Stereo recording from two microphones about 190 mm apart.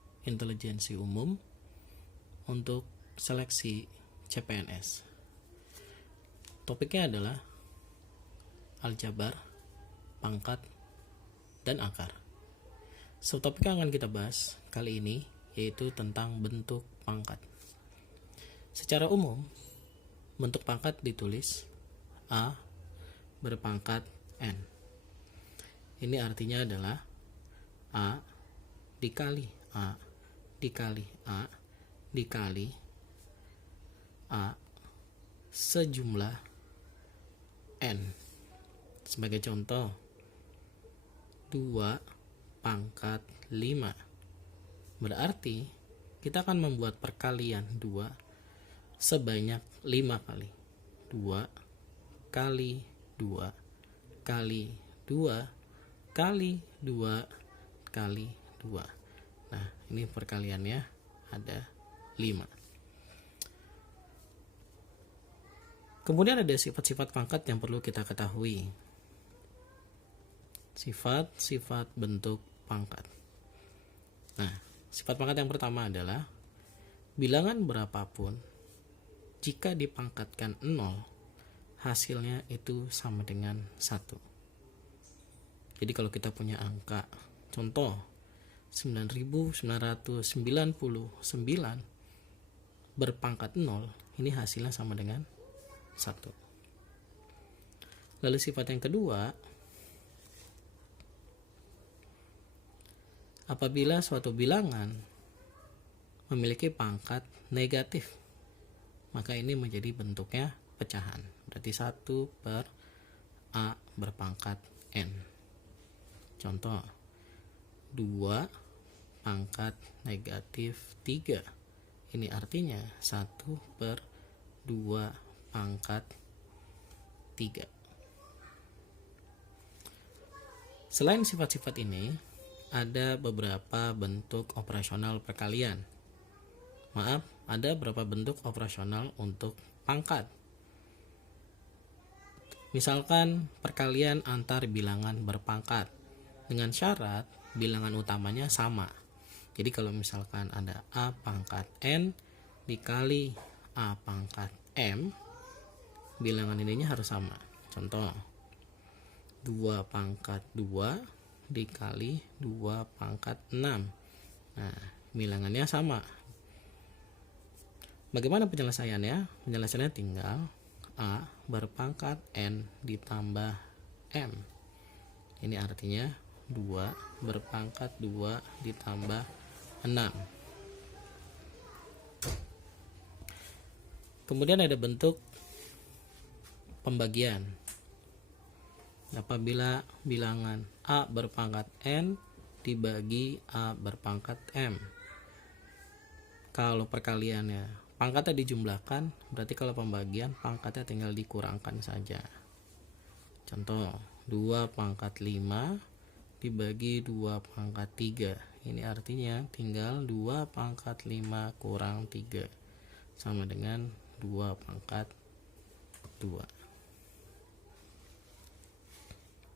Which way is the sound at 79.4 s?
50° left (ahead or behind).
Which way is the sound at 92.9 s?
55° left (ahead or behind).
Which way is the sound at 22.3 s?
45° left (ahead or behind).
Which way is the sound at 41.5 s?
55° left (ahead or behind).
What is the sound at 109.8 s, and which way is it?
Speech, 55° left (ahead or behind).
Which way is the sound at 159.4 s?
60° left (ahead or behind).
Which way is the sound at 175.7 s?
55° left (ahead or behind).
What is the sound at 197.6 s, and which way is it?
Speech, 55° left (ahead or behind).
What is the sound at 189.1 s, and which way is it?
Speech, 55° left (ahead or behind).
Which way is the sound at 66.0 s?
55° left (ahead or behind).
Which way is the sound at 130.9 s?
55° left (ahead or behind).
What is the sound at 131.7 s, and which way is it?
Speech, 50° left (ahead or behind).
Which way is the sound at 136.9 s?
50° left (ahead or behind).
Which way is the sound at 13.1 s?
45° left (ahead or behind).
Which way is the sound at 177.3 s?
55° left (ahead or behind).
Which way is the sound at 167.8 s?
55° left (ahead or behind).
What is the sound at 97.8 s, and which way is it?
Speech, 55° left (ahead or behind).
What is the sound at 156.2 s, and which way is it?
Speech, 55° left (ahead or behind).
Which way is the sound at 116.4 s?
55° left (ahead or behind).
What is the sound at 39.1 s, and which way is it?
Speech, 50° left (ahead or behind).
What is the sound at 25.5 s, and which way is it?
Speech, 50° left (ahead or behind).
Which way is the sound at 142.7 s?
55° left (ahead or behind).